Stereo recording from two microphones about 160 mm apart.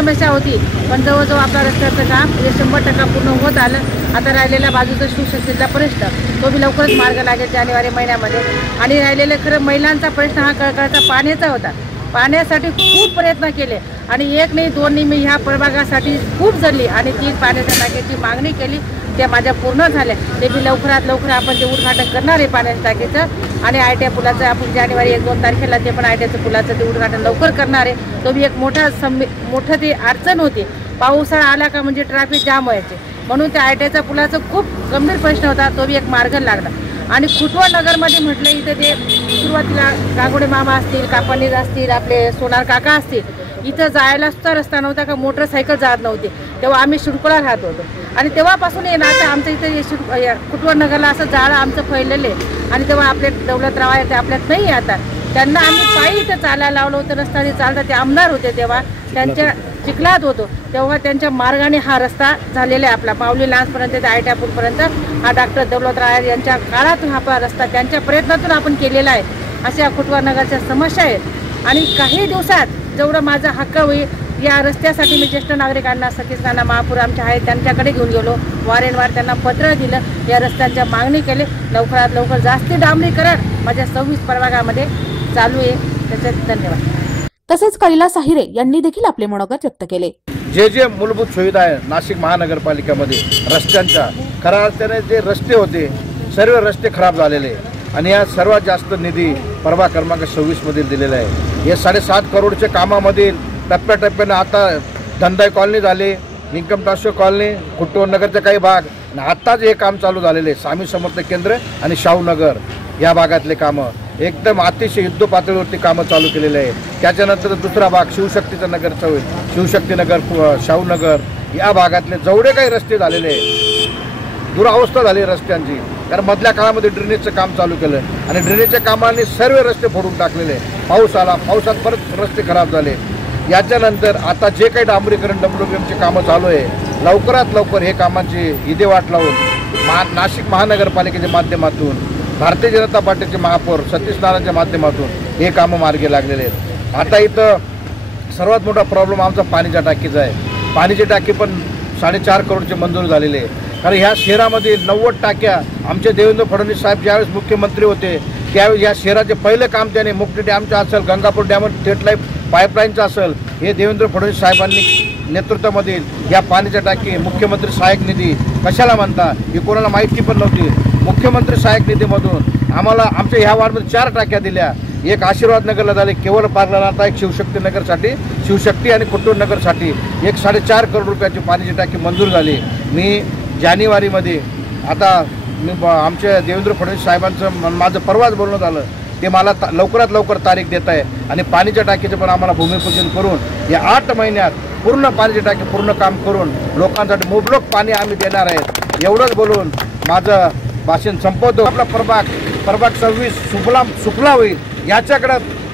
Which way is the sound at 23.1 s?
15° left (ahead or behind).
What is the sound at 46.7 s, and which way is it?
Speech, 20° left (ahead or behind).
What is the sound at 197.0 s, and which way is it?
Speech, 5° left (ahead or behind).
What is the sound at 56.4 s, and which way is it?
Speech, 10° left (ahead or behind).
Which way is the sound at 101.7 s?
5° left (ahead or behind).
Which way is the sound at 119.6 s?
5° left (ahead or behind).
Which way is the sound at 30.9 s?
10° left (ahead or behind).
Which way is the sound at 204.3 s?
5° left (ahead or behind).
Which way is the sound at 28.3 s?
15° left (ahead or behind).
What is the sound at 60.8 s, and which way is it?
Speech, 15° left (ahead or behind).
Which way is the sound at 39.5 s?
15° left (ahead or behind).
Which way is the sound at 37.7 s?
5° left (ahead or behind).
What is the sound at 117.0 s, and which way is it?
Speech, 5° left (ahead or behind).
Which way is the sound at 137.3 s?
5° left (ahead or behind).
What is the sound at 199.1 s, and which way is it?
Speech, 15° left (ahead or behind).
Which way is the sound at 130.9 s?
5° left (ahead or behind).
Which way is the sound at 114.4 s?
5° left (ahead or behind).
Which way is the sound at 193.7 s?
5° left (ahead or behind).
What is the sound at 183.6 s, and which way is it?
Speech, 5° left (ahead or behind).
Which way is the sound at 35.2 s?
10° left (ahead or behind).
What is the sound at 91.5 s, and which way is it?
A man's voice, 5° left (ahead or behind).